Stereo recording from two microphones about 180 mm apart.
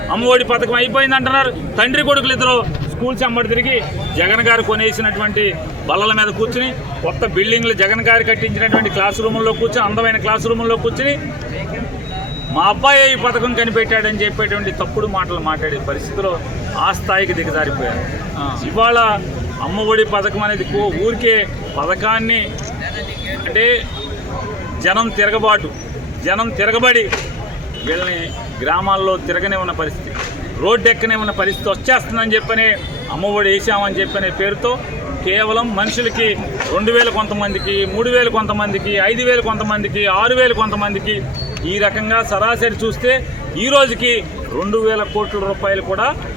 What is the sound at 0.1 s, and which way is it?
A man's voice, 5° right (ahead or behind).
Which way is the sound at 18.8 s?
30° right (ahead or behind).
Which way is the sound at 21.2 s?
30° right (ahead or behind).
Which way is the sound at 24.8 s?
35° right (ahead or behind).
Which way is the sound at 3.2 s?
40° right (ahead or behind).